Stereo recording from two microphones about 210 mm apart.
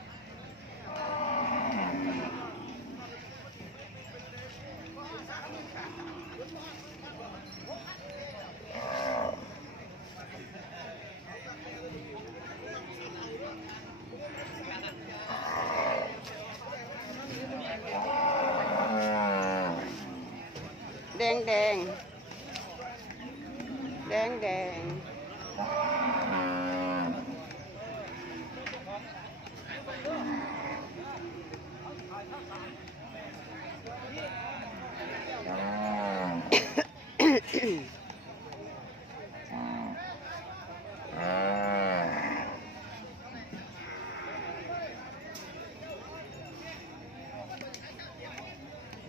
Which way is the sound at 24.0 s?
Centre (ahead or behind).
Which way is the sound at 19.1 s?
20° left (ahead or behind).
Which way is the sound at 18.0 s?
30° left (ahead or behind).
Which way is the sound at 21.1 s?
Centre (ahead or behind).